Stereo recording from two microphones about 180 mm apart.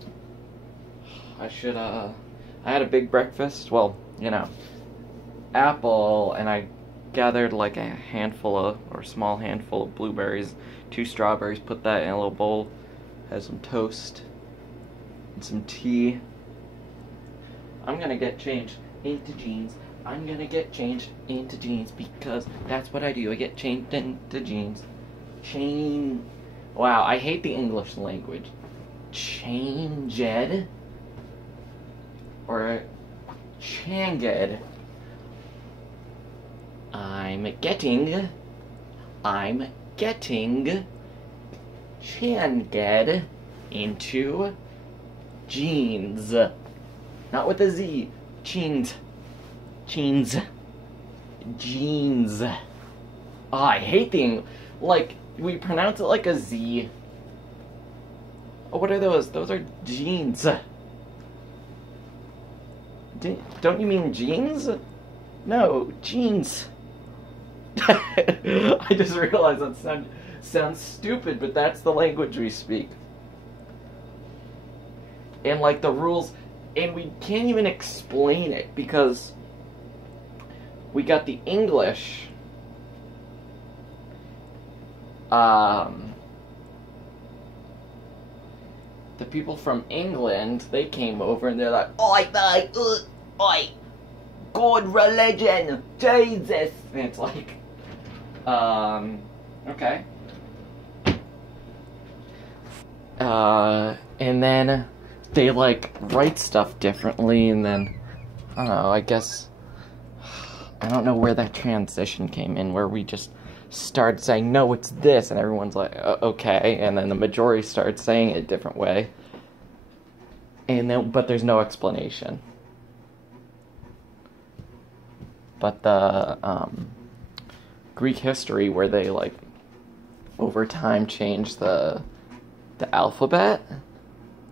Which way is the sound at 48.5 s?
Centre (ahead or behind).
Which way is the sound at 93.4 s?
35° left (ahead or behind).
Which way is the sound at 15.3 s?
Centre (ahead or behind).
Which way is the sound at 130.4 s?
5° right (ahead or behind).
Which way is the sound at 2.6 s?
5° right (ahead or behind).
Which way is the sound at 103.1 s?
25° right (ahead or behind).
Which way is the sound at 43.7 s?
5° right (ahead or behind).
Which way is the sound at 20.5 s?
20° right (ahead or behind).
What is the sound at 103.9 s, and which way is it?
Speech, 10° right (ahead or behind).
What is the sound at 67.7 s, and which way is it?
Speech, 10° right (ahead or behind).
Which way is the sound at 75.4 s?
10° left (ahead or behind).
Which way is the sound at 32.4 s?
15° left (ahead or behind).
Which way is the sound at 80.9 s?
5° right (ahead or behind).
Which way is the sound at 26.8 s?
5° right (ahead or behind).